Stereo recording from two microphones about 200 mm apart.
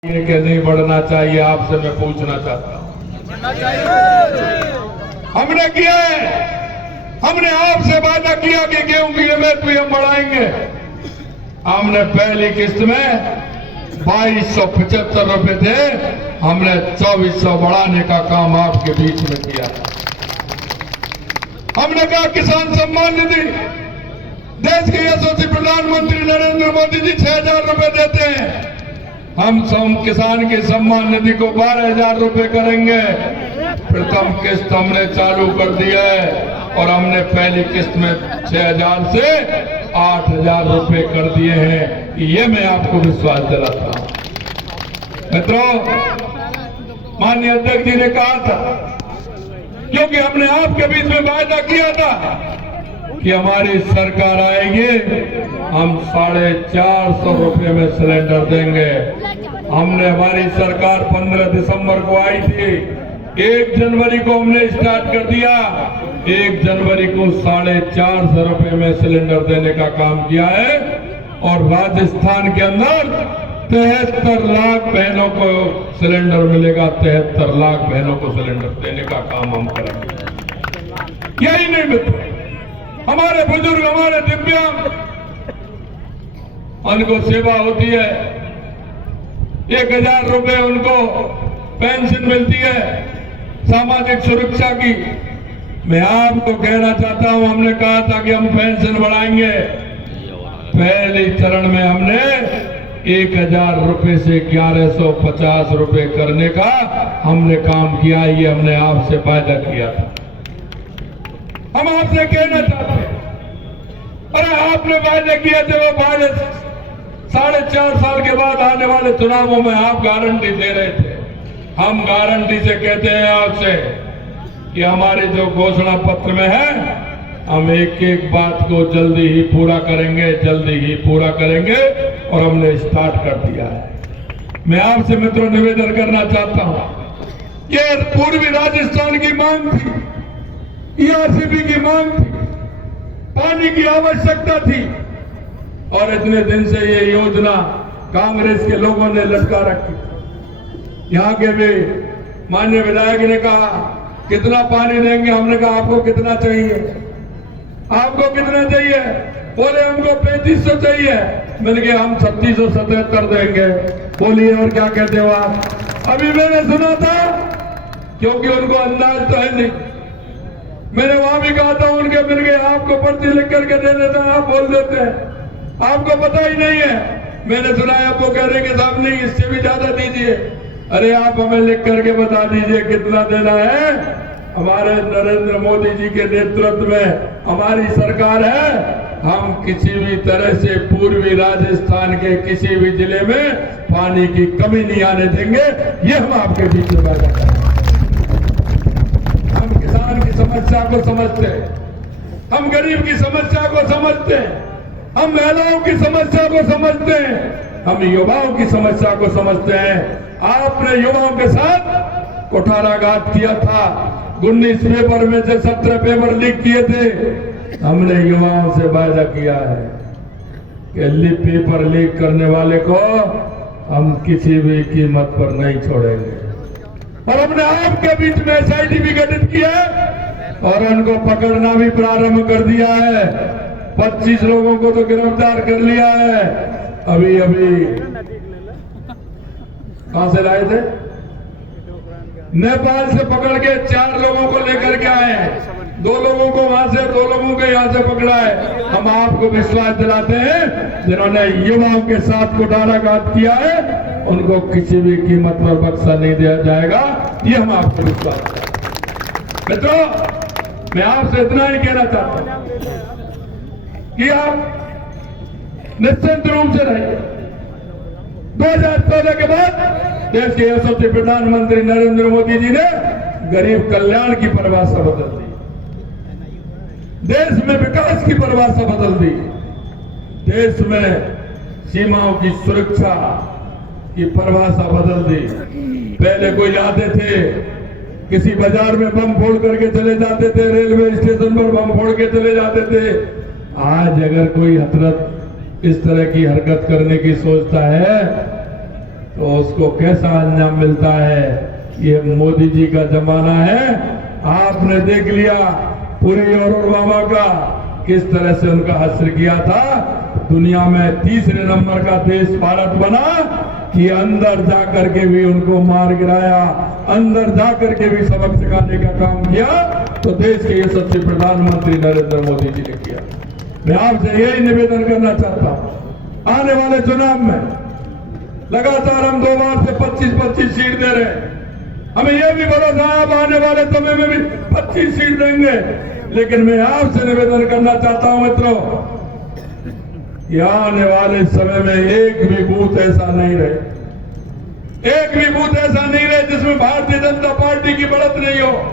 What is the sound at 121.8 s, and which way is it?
Mantra, 55° right (ahead or behind).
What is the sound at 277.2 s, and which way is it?
A man's voice, 50° right (ahead or behind).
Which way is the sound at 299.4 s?
45° right (ahead or behind).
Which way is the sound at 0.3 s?
45° right (ahead or behind).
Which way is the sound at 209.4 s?
50° right (ahead or behind).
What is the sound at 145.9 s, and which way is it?
A man's voice, 45° right (ahead or behind).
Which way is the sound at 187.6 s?
45° right (ahead or behind).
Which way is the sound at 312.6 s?
45° right (ahead or behind).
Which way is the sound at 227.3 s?
50° right (ahead or behind).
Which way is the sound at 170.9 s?
50° right (ahead or behind).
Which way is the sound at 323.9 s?
45° right (ahead or behind).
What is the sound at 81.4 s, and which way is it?
A man's voice, 60° right (ahead or behind).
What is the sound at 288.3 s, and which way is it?
A man's voice, 45° right (ahead or behind).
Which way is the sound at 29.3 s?
60° right (ahead or behind).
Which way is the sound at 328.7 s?
50° right (ahead or behind).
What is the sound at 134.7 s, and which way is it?
A man's voice, 55° right (ahead or behind).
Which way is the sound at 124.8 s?
55° right (ahead or behind).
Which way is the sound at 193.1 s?
50° right (ahead or behind).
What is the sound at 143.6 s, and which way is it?
A man's voice, 60° right (ahead or behind).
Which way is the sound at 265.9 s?
50° right (ahead or behind).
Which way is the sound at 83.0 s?
60° right (ahead or behind).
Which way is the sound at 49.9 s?
55° right (ahead or behind).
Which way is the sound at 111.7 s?
60° right (ahead or behind).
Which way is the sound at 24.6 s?
55° right (ahead or behind).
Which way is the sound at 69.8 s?
55° right (ahead or behind).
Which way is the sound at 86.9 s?
55° right (ahead or behind).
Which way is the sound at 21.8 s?
55° right (ahead or behind).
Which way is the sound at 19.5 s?
10° left (ahead or behind).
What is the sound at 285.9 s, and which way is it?
A man's voice, 45° right (ahead or behind).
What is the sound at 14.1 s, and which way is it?
A man's voice, 55° right (ahead or behind).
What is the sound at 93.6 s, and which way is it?
A man's voice, 55° right (ahead or behind).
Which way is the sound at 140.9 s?
60° right (ahead or behind).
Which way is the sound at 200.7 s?
50° right (ahead or behind).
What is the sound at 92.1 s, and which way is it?
A man's voice, 55° right (ahead or behind).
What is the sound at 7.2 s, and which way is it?
A man's voice, 50° right (ahead or behind).